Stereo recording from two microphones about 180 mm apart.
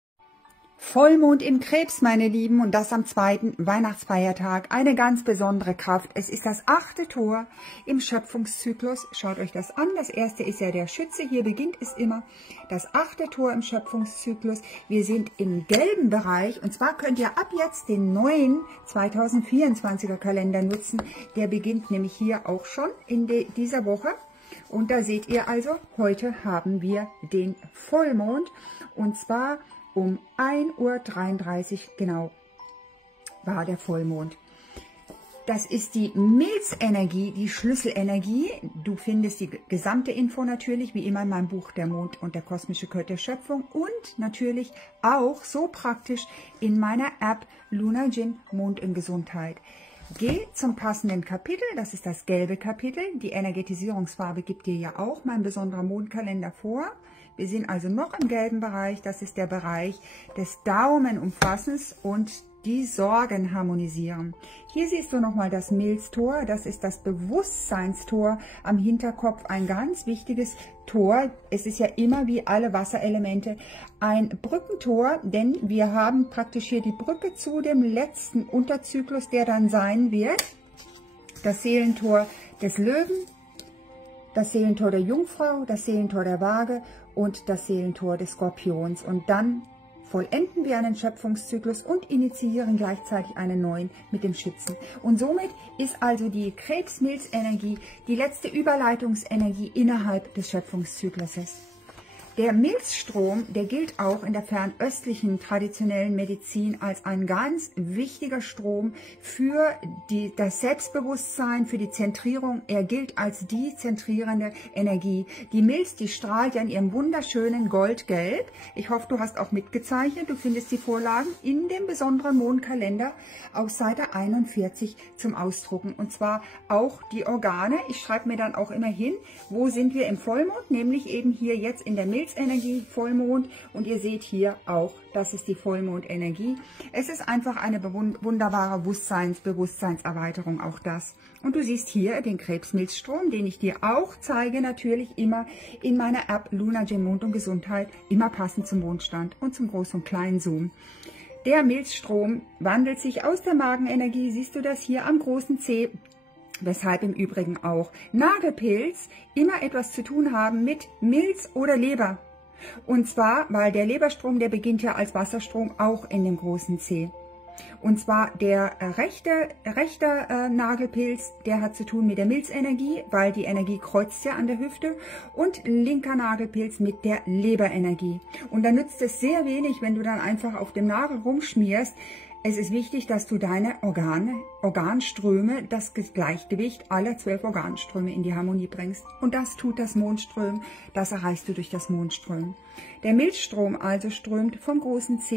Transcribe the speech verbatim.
Vollmond im Krebs, meine Lieben, und das am zweiten Weihnachtsfeiertag. Eine ganz besondere Kraft. Es ist das achte Tor im Schöpfungszyklus. Schaut euch das an. Das erste ist ja der Schütze. Hier beginnt es immer. Das achte Tor im Schöpfungszyklus. Wir sind im gelben Bereich. Und zwar könnt ihr ab jetzt den neuen zweitausendvierundzwanziger Kalender nutzen. Der beginnt nämlich hier auch schon in dieser Woche. Und da seht ihr also, heute haben wir den Vollmond. Und zwar um ein Uhr dreiunddreißig genau war der Vollmond. Das ist die Milzenergie, die Schlüsselenergie. Du findest die gesamte Info natürlich, wie immer in meinem Buch Der Mond und der kosmische Code der Schöpfung. Und natürlich auch so praktisch in meiner App Lunar Jinn Mond in Gesundheit. Geh zum passenden Kapitel, das ist das gelbe Kapitel. Die Energetisierungsfarbe gibt dir ja auch mein besonderer Mondkalender vor. Wir sind also noch im gelben Bereich, das ist der Bereich des Daumenumfassens und die Sorgen harmonisieren. Hier siehst du nochmal das Milztor, das ist das Bewusstseinstor am Hinterkopf, ein ganz wichtiges Tor. Es ist ja immer wie alle Wasserelemente ein Brückentor, denn wir haben praktisch hier die Brücke zu dem letzten Unterzyklus, der dann sein wird. Das Seelentor des Löwen, das Seelentor der Jungfrau, das Seelentor der Waage und das Seelentor des Skorpions. Und dann vollenden wir einen Schöpfungszyklus und initiieren gleichzeitig einen neuen mit dem Schützen. Und somit ist also die Krebs-Milz-Energie die letzte Überleitungsenergie innerhalb des Schöpfungszykluses. Der Milzstrom, der gilt auch in der fernöstlichen traditionellen Medizin als ein ganz wichtiger Strom für die, das Selbstbewusstsein, für die Zentrierung. Er gilt als die zentrierende Energie. Die Milz, die strahlt ja in ihrem wunderschönen Goldgelb. Ich hoffe, du hast auch mitgezeichnet. Du findest die Vorlagen in dem besonderen Mondkalender auf Seite einundvierzig zum Ausdrucken. Und zwar auch die Organe. Ich schreibe mir dann auch immer hin, wo sind wir im Vollmond, nämlich eben hier jetzt in der Milz. Energie, Vollmond, und ihr seht hier auch, das ist die Vollmondenergie. Es ist einfach eine wunderbare Bewusstseins, Bewusstseinserweiterung, auch das. Und du siehst hier den Krebsmilzstrom, den ich dir auch zeige, natürlich immer in meiner App Lunar Jinn Mond und Gesundheit, immer passend zum Mondstand und zum großen und kleinen Zoom. Der Milzstrom wandelt sich aus der Magenenergie, siehst du das hier am großen Zeh, weshalb im Übrigen auch Nagelpilz immer etwas zu tun haben mit Milz oder Leber. Und zwar, weil der Leberstrom, der beginnt ja als Wasserstrom auch in dem großen Zeh. Und zwar der äh, rechte, rechte äh, Nagelpilz, der hat zu tun mit der Milzenergie, weil die Energie kreuzt ja an der Hüfte, und linker Nagelpilz mit der Leberenergie. Und da nützt es sehr wenig, wenn du dann einfach auf dem Nagel rumschmierst. Es ist wichtig, dass du deine Organe, Organströme, das Gleichgewicht aller zwölf Organströme in die Harmonie bringst. Und das tut das Mondström, das erreichst du durch das Mondström. Der Milzstrom also strömt vom großen Zeh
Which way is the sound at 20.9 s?
10° right (ahead or behind).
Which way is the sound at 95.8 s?
10° right (ahead or behind).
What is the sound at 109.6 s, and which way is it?
Speech, centre (ahead or behind).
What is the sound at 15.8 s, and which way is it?
A woman's voice, centre (ahead or behind).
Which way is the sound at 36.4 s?
Centre (ahead or behind).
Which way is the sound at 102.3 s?
Centre (ahead or behind).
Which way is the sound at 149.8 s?
5° right (ahead or behind).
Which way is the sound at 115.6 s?
Centre (ahead or behind).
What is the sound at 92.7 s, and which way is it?
A woman's voice, 10° right (ahead or behind).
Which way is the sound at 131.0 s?
35° right (ahead or behind).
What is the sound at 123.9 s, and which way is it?
Speech, 45° left (ahead or behind).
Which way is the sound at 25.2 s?
10° right (ahead or behind).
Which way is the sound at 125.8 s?
5° right (ahead or behind).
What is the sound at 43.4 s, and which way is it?
A woman's voice, centre (ahead or behind).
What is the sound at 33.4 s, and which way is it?
A woman's voice, 5° right (ahead or behind).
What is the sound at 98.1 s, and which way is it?
Speech, 5° right (ahead or behind).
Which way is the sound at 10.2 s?
35° left (ahead or behind).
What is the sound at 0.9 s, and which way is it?
A woman's voice, 10° left (ahead or behind).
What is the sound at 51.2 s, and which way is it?
A woman's voice, 5° right (ahead or behind).